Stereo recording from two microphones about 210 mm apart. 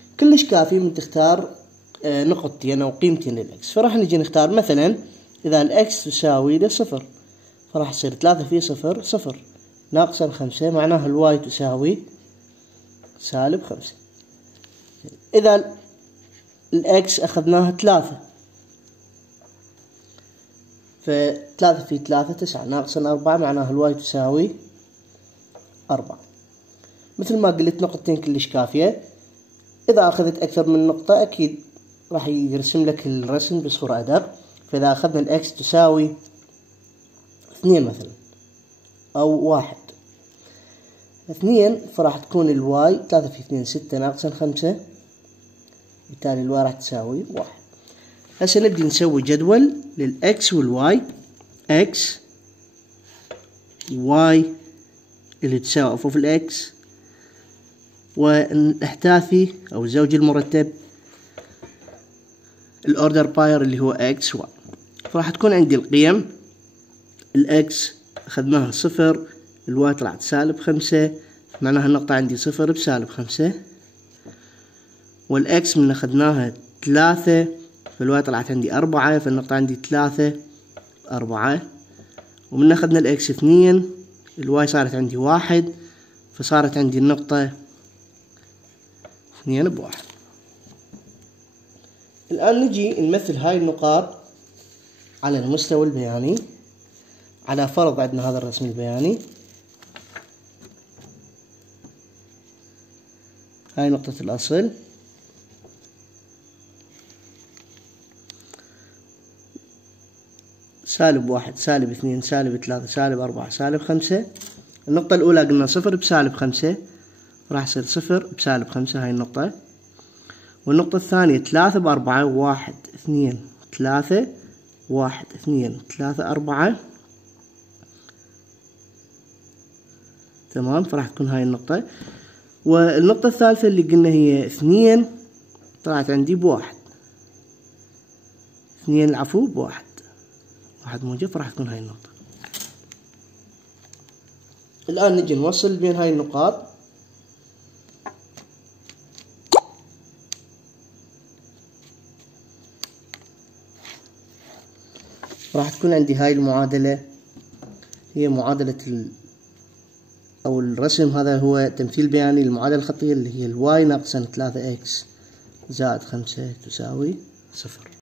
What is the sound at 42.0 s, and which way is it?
Speech, 15° right (ahead or behind).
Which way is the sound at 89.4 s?
Centre (ahead or behind).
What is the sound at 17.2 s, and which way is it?
A man's voice, 10° right (ahead or behind).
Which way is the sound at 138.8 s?
10° right (ahead or behind).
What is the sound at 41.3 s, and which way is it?
Speech, 15° right (ahead or behind).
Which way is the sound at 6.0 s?
5° right (ahead or behind).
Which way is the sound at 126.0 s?
5° right (ahead or behind).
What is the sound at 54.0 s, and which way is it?
A man's voice, 5° left (ahead or behind).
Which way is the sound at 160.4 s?
20° right (ahead or behind).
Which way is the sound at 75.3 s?
5° left (ahead or behind).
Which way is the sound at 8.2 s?
5° right (ahead or behind).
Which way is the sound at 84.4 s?
5° left (ahead or behind).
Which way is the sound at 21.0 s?
10° right (ahead or behind).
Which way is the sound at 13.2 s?
10° right (ahead or behind).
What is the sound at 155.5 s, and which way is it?
Speech, 15° right (ahead or behind).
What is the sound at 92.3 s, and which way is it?
Speech, 25° right (ahead or behind).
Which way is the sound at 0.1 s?
15° right (ahead or behind).